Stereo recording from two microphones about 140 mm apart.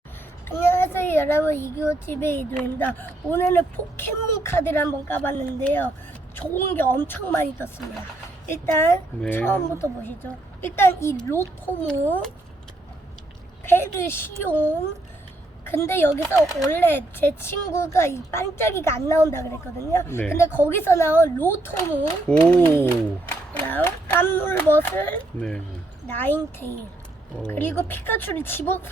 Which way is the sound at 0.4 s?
15° left (ahead or behind).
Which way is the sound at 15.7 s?
15° left (ahead or behind).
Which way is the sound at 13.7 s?
15° left (ahead or behind).